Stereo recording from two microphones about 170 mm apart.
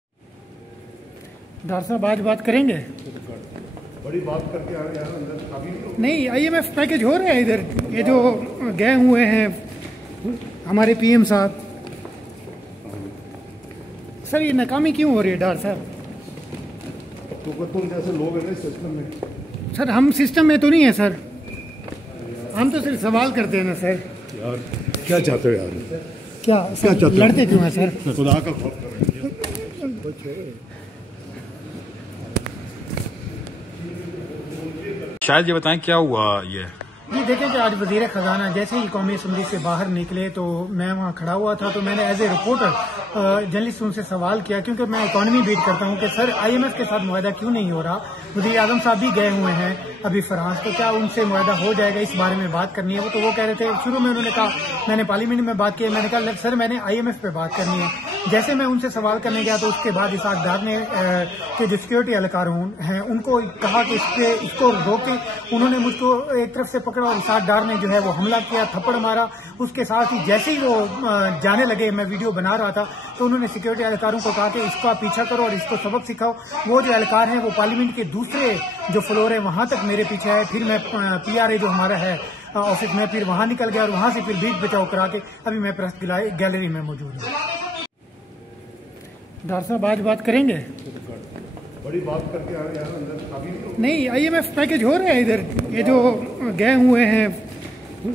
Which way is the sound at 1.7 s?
15° left (ahead or behind).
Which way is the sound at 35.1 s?
10° left (ahead or behind).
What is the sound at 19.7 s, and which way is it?
A man's voice, centre (ahead or behind).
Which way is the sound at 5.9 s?
5° left (ahead or behind).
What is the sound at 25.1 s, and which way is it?
A man's voice, centre (ahead or behind).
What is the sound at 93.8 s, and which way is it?
Speech, 5° left (ahead or behind).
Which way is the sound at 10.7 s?
20° left (ahead or behind).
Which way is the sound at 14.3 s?
10° left (ahead or behind).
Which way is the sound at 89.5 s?
10° left (ahead or behind).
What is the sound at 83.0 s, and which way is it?
A man's voice, 15° left (ahead or behind).